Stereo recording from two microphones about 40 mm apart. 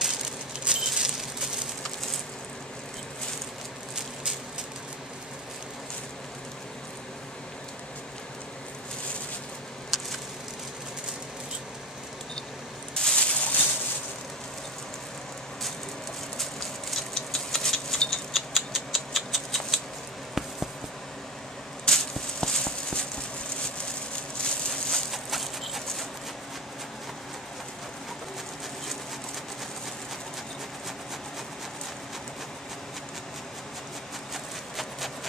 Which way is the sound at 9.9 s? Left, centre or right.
Centre.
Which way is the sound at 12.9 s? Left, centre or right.
Left.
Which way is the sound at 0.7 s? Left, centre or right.
Centre.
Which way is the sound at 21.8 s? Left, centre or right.
Centre.